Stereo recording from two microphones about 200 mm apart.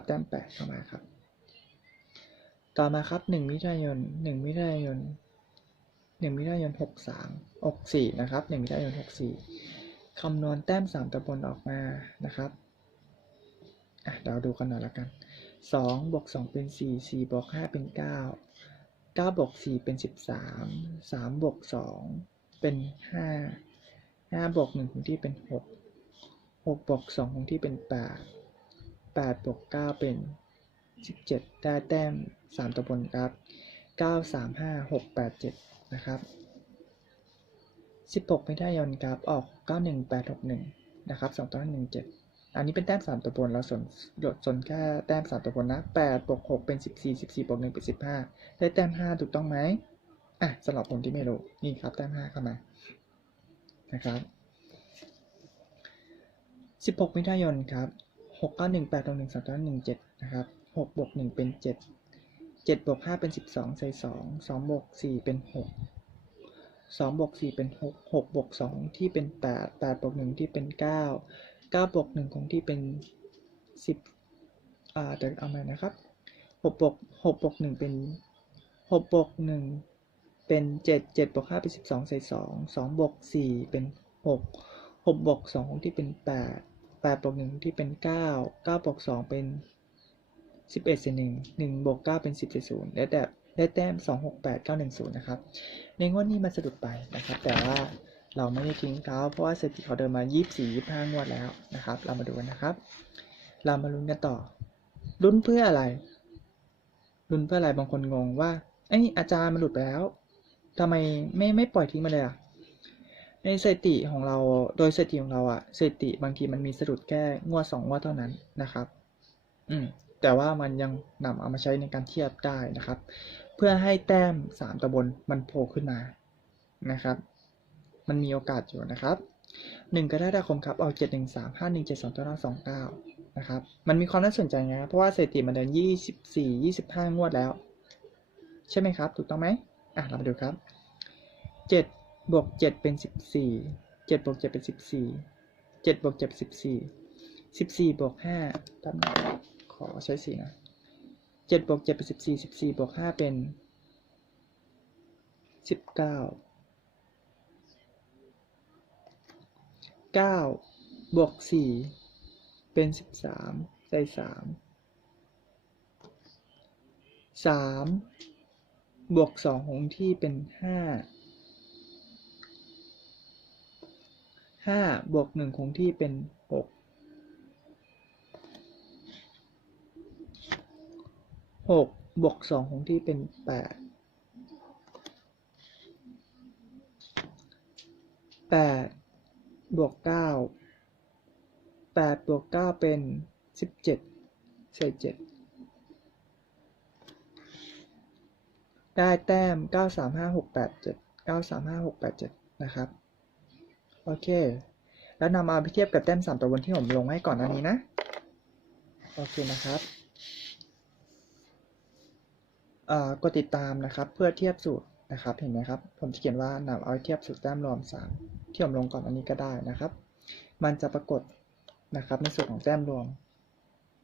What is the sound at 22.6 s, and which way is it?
Speech, 20° left (ahead or behind).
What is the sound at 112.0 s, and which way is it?
Speech, 20° left (ahead or behind).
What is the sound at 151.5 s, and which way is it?
Speech, 20° left (ahead or behind).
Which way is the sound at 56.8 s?
20° left (ahead or behind).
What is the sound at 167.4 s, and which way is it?
Speech, 25° left (ahead or behind).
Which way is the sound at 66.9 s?
20° left (ahead or behind).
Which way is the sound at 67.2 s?
20° left (ahead or behind).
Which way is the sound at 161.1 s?
20° left (ahead or behind).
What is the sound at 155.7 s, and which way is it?
Speech, 25° left (ahead or behind).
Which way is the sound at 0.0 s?
20° left (ahead or behind).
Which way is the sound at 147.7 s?
20° left (ahead or behind).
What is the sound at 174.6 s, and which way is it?
Speech, 20° left (ahead or behind).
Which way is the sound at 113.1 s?
20° left (ahead or behind).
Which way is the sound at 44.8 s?
20° left (ahead or behind).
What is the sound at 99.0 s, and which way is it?
Speech, 15° left (ahead or behind).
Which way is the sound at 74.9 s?
20° left (ahead or behind).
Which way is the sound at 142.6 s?
20° left (ahead or behind).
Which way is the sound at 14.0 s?
20° left (ahead or behind).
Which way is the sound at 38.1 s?
20° left (ahead or behind).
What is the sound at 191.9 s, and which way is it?
Speech, 20° left (ahead or behind).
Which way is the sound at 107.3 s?
20° left (ahead or behind).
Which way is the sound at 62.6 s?
20° left (ahead or behind).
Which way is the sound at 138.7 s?
20° left (ahead or behind).